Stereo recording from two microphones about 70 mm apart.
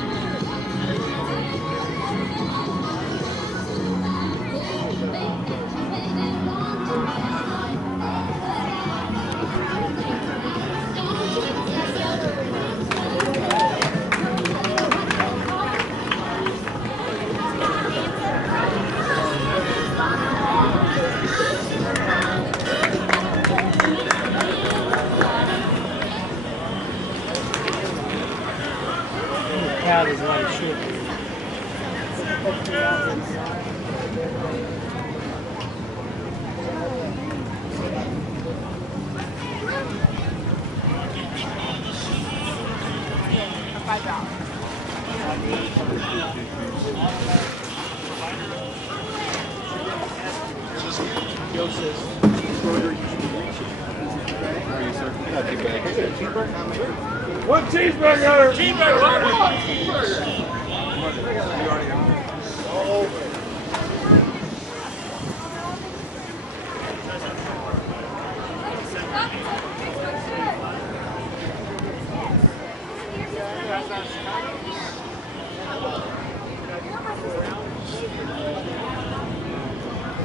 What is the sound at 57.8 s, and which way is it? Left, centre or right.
Speech, right.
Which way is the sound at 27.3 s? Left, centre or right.
Centre.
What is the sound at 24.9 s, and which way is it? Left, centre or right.
Music, right.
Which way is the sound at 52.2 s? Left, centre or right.
Centre.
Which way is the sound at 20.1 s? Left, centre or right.
Centre.